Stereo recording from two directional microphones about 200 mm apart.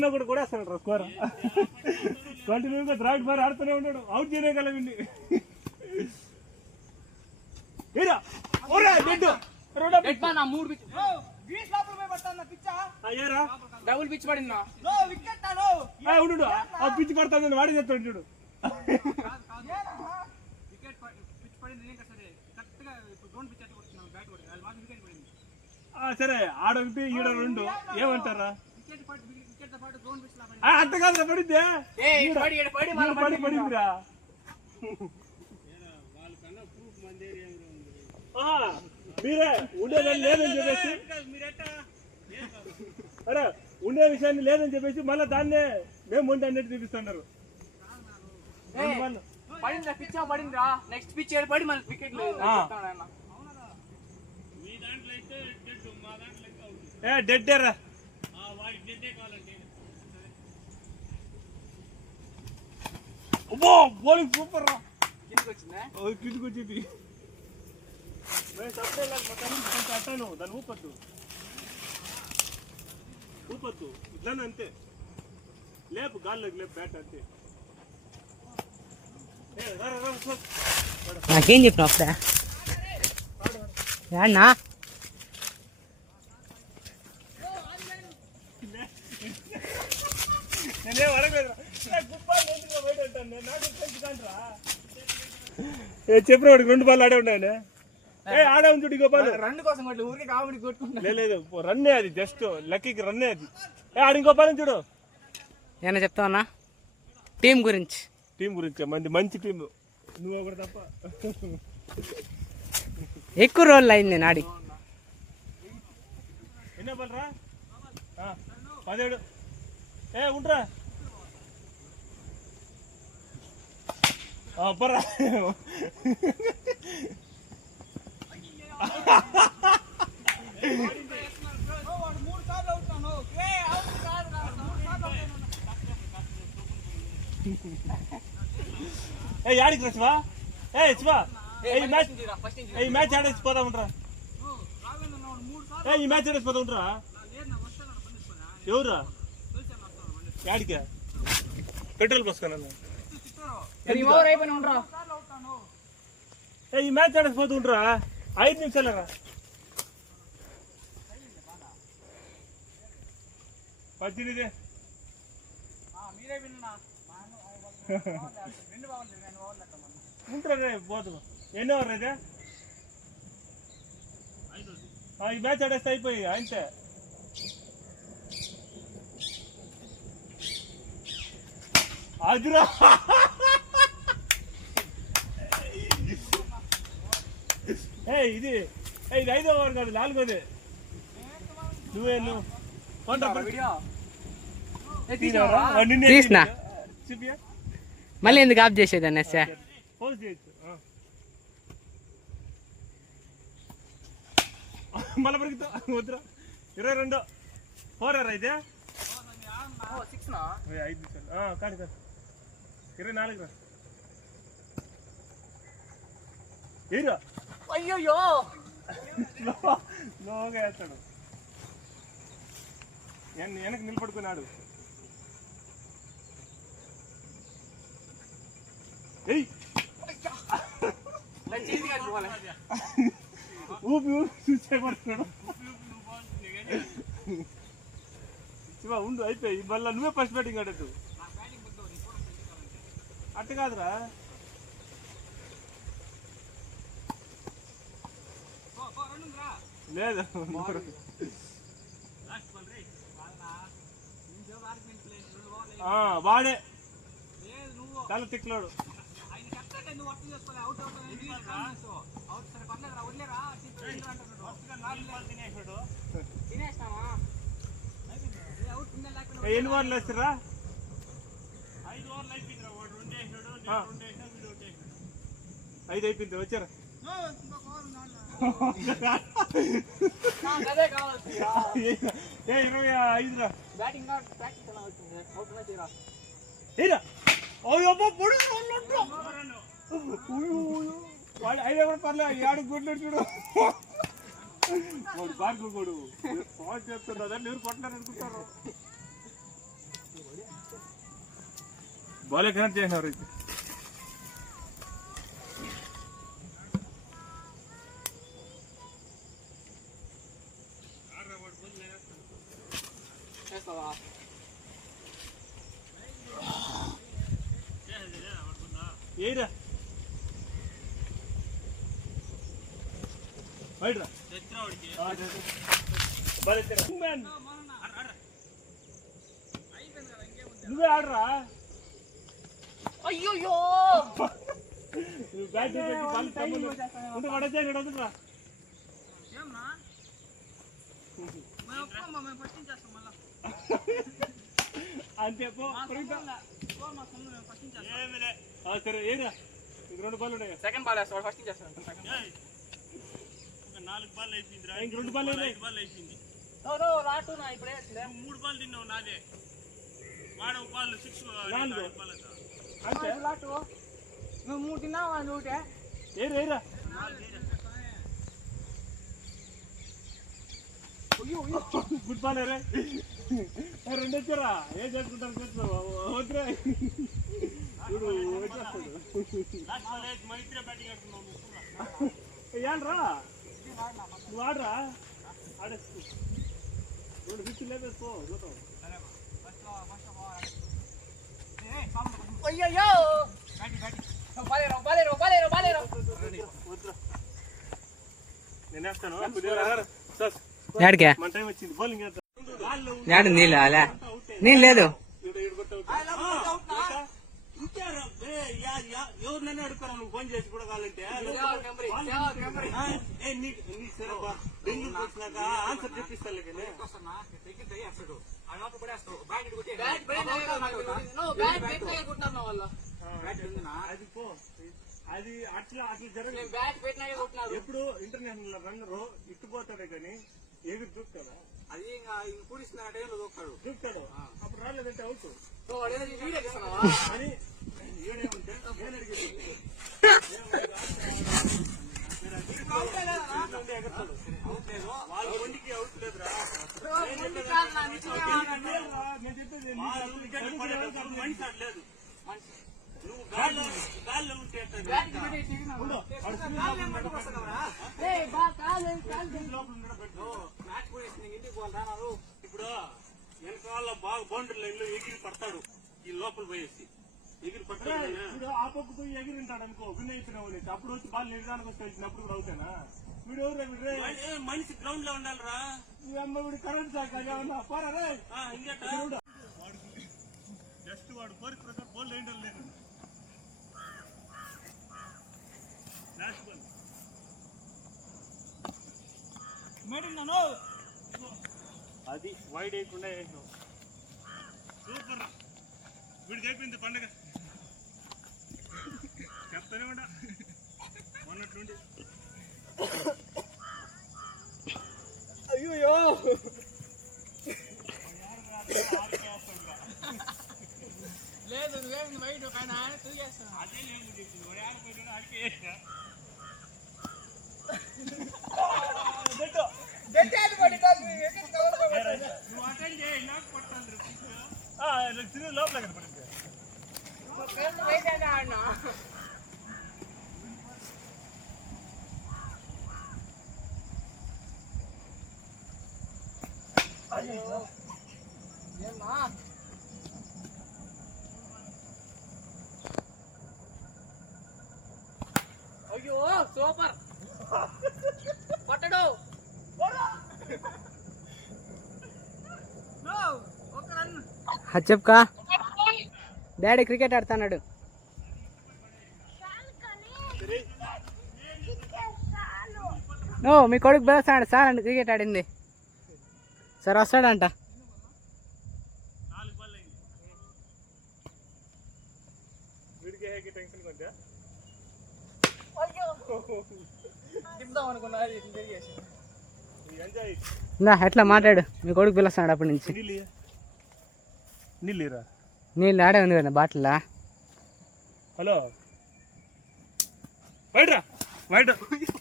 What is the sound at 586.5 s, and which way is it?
Speech, 15° right (ahead or behind).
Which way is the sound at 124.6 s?
30° right (ahead or behind).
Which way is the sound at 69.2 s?
Centre (ahead or behind).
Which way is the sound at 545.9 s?
40° right (ahead or behind).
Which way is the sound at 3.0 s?
30° right (ahead or behind).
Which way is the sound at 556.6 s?
10° left (ahead or behind).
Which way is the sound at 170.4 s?
40° right (ahead or behind).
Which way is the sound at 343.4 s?
30° left (ahead or behind).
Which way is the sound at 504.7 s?
Centre (ahead or behind).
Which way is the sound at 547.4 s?
30° right (ahead or behind).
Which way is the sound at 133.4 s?
30° right (ahead or behind).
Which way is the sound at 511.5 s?
20° right (ahead or behind).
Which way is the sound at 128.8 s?
45° right (ahead or behind).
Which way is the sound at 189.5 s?
40° right (ahead or behind).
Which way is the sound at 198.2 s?
5° right (ahead or behind).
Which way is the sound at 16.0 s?
50° right (ahead or behind).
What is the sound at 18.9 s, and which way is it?
A man's voice, 30° right (ahead or behind).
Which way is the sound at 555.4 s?
55° left (ahead or behind).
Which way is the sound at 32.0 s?
20° right (ahead or behind).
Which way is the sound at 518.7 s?
40° left (ahead or behind).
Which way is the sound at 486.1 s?
50° right (ahead or behind).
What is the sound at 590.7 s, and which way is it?
Speech, 55° right (ahead or behind).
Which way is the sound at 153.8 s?
50° left (ahead or behind).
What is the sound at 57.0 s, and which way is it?
Speech, 55° right (ahead or behind).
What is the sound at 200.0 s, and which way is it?
Cricket, 50° right (ahead or behind).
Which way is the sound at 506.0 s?
45° left (ahead or behind).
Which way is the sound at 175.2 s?
35° right (ahead or behind).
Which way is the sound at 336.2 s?
30° left (ahead or behind).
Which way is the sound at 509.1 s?
40° left (ahead or behind).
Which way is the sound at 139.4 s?
40° right (ahead or behind).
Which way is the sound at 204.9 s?
45° right (ahead or behind).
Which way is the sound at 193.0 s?
10° right (ahead or behind).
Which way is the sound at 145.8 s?
35° right (ahead or behind).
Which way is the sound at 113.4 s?
Centre (ahead or behind).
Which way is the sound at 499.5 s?
50° right (ahead or behind).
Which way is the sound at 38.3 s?
40° right (ahead or behind).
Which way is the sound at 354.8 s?
30° left (ahead or behind).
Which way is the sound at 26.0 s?
50° right (ahead or behind).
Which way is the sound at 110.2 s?
50° right (ahead or behind).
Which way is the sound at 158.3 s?
25° left (ahead or behind).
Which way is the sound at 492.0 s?
15° left (ahead or behind).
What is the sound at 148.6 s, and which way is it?
A man's voice, 35° right (ahead or behind).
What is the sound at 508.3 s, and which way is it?
Throat clearing, 30° left (ahead or behind).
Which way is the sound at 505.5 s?
40° left (ahead or behind).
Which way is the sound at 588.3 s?
55° right (ahead or behind).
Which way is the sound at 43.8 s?
50° right (ahead or behind).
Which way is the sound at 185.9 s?
40° right (ahead or behind).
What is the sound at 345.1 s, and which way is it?
Speech, 30° left (ahead or behind).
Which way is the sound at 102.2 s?
10° right (ahead or behind).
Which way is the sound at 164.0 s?
40° right (ahead or behind).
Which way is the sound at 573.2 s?
55° right (ahead or behind).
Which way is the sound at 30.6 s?
55° right (ahead or behind).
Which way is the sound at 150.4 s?
40° right (ahead or behind).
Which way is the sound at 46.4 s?
50° right (ahead or behind).